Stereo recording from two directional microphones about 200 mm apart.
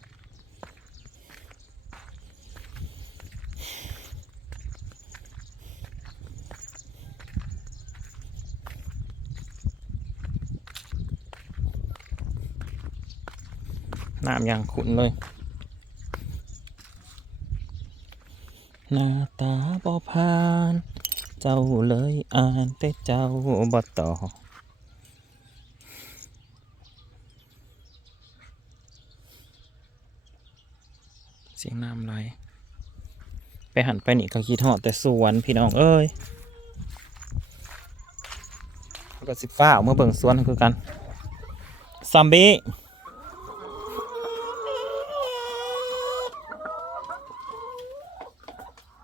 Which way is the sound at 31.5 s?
5° right (ahead or behind).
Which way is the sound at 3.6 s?
35° right (ahead or behind).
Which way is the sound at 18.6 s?
30° right (ahead or behind).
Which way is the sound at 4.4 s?
Centre (ahead or behind).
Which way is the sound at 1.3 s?
Centre (ahead or behind).